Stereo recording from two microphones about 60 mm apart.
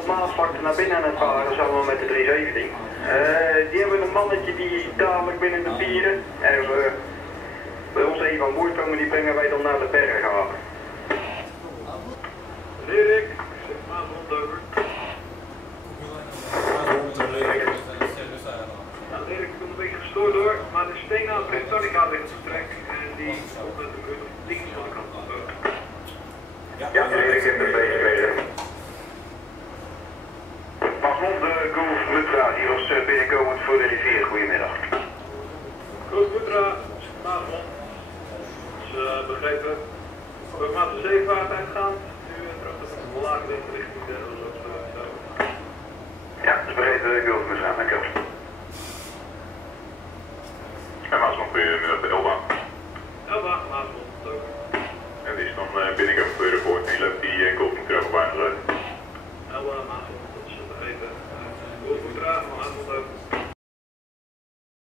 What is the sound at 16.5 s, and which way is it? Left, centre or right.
Television, left.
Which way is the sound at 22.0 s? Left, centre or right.
Centre.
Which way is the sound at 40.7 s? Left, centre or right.
Left.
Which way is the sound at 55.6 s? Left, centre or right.
Centre.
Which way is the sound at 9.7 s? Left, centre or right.
Left.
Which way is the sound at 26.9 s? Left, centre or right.
Left.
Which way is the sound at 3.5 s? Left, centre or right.
Centre.